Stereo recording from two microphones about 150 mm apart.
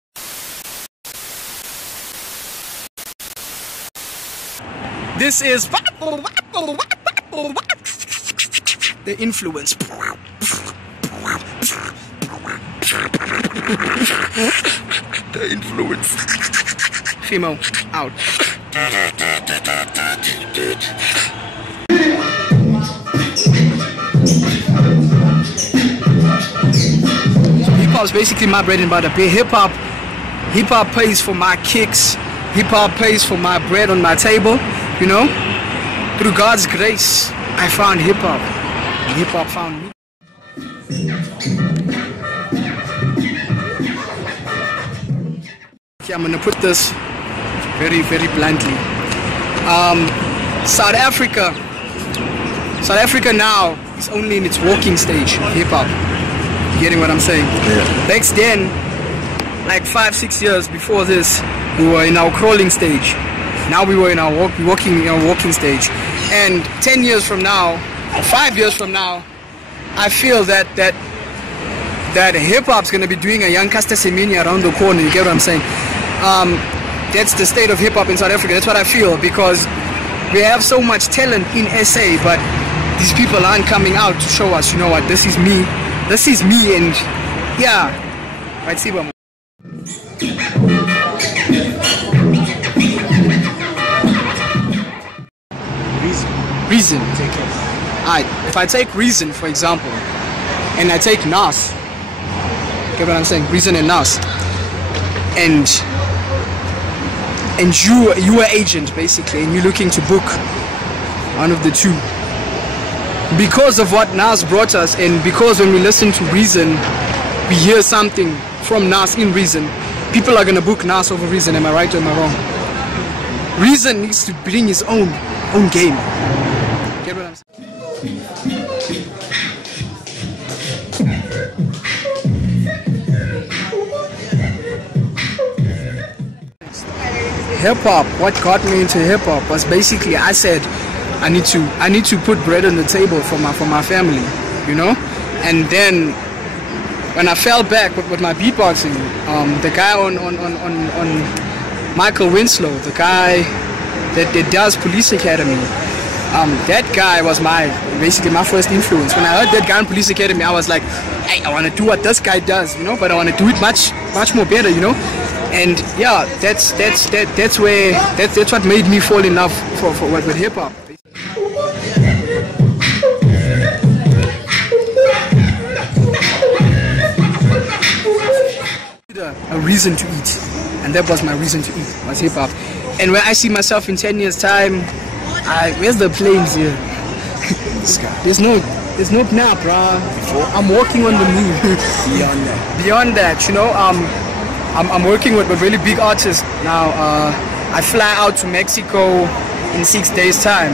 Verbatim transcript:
This is the influence. The influence. Fimo out. Hip hop is basically my bread and butter. Hip hop, hip hop pays for my kicks. Hip hop pays for my bread on my table. You know, through God's grace, I found hip hop. Hip hop found me. Okay, I'm gonna put this very, very bluntly. Um, South Africa, South Africa now is only in its walking stage. Hip hop. Getting what I'm saying? Yeah. Back then, like five, six years before this, we were in our crawling stage. Now we were in our walk, walking, in our walking stage. And ten years from now, or five years from now, I feel that that that hip hop's gonna be doing a young Caster Semenya around the corner. You get what I'm saying? Um, that's the state of hip hop in South Africa. That's what I feel, because we have so much talent in S A, but these people aren't coming out to show us. You know what? This is me. This is me, and yeah, right, see what. Reason. Alright, if I take Reason for example, and I take Nas, get what I'm saying? Reason and Nas, and and you you are agent basically, and you're looking to book one of the two. Because of what Nas brought us, and because when we listen to Reason, we hear something from Nas in Reason, people are gonna book Nas over Reason. Am I right or am I wrong? Reason needs to bring his own own game. Get what I'm saying? Hip hop, what got me into hip hop was basically I said I need to I need to put bread on the table for my for my family, you know? And then when I fell back with, with my beatboxing, um, the guy on on, on, on on Michael Winslow, the guy that, that does Police Academy, um, that guy was my basically my first influence. When I heard that guy on Police Academy, I was like, hey, I want to do what this guy does, you know, but I want to do it much much more better, you know. And yeah, that's that's that that's where that's that's what made me fall in love for, for with hip hop. A reason to eat, and that was my reason to eat, was hip hop. And where I see myself in ten years time, I where's the planes here? there's no there's no nah, bruh. I'm walking on the moon. Beyond that, beyond that, you know, um, I'm I'm working with, with really big artists now. Uh, I fly out to Mexico in six days time.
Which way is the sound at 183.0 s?
5° left (ahead or behind).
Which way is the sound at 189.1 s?
75° left (ahead or behind).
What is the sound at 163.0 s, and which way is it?
Speech, 5° right (ahead or behind).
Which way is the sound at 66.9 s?
25° right (ahead or behind).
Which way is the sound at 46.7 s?
20° right (ahead or behind).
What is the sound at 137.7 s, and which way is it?
Speech, 15° right (ahead or behind).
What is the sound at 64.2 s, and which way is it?
Speech, centre (ahead or behind).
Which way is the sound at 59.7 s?
10° right (ahead or behind).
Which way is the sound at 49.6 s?
20° right (ahead or behind).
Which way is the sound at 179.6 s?
15° right (ahead or behind).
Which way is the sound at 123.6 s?
5° right (ahead or behind).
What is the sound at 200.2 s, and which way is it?
Speech, 5° right (ahead or behind).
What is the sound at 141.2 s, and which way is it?
Speech, 5° right (ahead or behind).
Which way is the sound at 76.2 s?
25° right (ahead or behind).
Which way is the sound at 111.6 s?
5° right (ahead or behind).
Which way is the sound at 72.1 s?
15° right (ahead or behind).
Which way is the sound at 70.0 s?
25° right (ahead or behind).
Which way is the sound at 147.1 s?
5° right (ahead or behind).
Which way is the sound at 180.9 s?
25° right (ahead or behind).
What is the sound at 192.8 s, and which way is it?
Speech, 10° right (ahead or behind).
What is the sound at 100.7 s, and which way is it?
Speech, 15° right (ahead or behind).